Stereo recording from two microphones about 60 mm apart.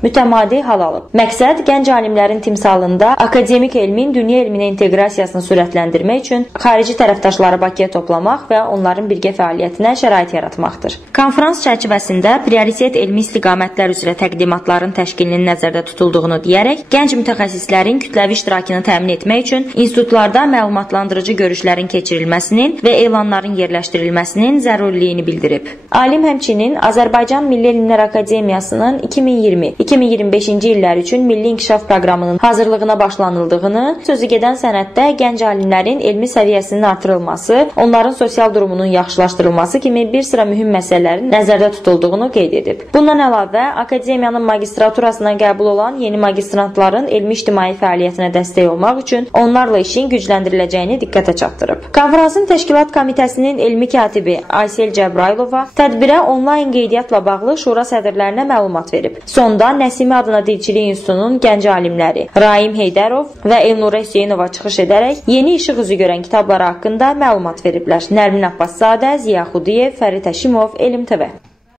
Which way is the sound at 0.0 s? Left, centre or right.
Centre.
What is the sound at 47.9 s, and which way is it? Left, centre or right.
A woman's voice, centre.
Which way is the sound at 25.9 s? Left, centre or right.
Centre.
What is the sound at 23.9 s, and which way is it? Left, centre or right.
A woman's voice, left.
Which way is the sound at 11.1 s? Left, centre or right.
Centre.